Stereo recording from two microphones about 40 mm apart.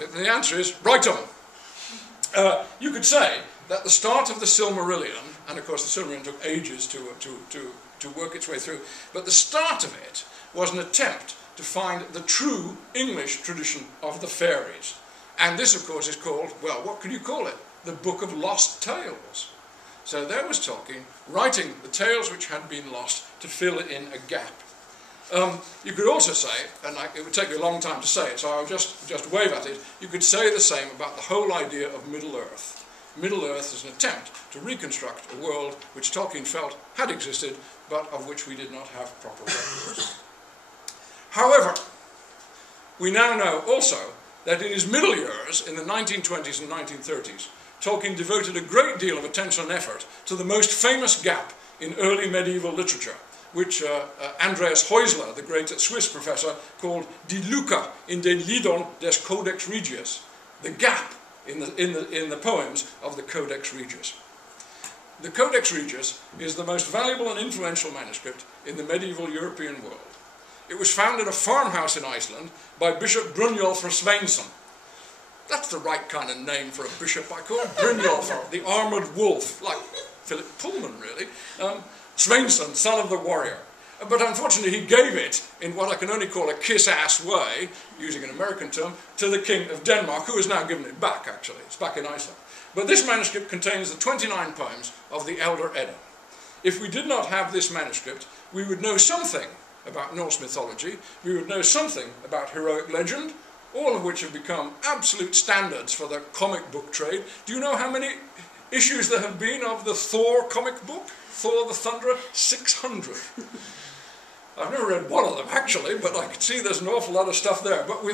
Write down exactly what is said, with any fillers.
The answer is right on. Uh, you could say that the start of the Silmarillion, and of course the Silmarillion took ages to, uh, to, to, to work its way through, but the start of it was an attempt to find the true English tradition of the fairies. And this, of course, is called, well, what could you call it? The Book of Lost Tales. So there was Tolkien writing the tales which had been lost to fill in a gap. Um, you could also say, and I, it would take me a long time to say it, so I'll just, just wave at it, you could say the same about the whole idea of Middle-earth. Middle-earth is an attempt to reconstruct a world which Tolkien felt had existed, but of which we did not have proper records. However, we now know also that in his middle years, in the nineteen twenties and nineteen thirties, Tolkien devoted a great deal of attention and effort to the most famous gap in early medieval literature, which uh, uh, Andreas Häusler, the great Swiss professor, called Die Lücke in den Liedern des Codex Regius, the gap in the, in, the, in the poems of the Codex Regius. The Codex Regius is the most valuable and influential manuscript in the medieval European world. It was found in a farmhouse in Iceland by Bishop Brynjolfur Sveinsson. That's the right kind of name for a bishop, I call it. Brynjolfur, the armoured wolf, like Philip Pullman, really. Um, Sveinsson, son of the warrior. But unfortunately he gave it, in what I can only call a kiss-ass way, using an American term, to the King of Denmark, who has now given it back, actually. It's back in Iceland. But this manuscript contains the twenty-nine poems of the Elder Edda. If we did not have this manuscript, we would know something about Norse mythology, we would know something about heroic legend, all of which have become absolute standards for the comic book trade. Do you know how many issues there have been of the Thor comic book? Thor the Thunderer? six hundred. I've never read one of them, actually, but I can see there's an awful lot of stuff there. But with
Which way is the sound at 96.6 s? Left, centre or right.
Centre.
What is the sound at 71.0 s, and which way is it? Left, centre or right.
A man's voice, centre.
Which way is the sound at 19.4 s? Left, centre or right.
Centre.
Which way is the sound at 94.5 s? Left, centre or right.
Centre.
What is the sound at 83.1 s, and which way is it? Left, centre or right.
A man's voice, left.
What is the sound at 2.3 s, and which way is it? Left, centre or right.
A man's voice, centre.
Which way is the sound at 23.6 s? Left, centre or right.
Centre.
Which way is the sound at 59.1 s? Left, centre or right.
Centre.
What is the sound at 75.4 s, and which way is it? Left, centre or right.
A man's voice, centre.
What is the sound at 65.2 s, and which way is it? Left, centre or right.
A man's voice, centre.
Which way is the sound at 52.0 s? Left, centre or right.
Centre.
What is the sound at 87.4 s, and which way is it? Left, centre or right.
A man's voice, centre.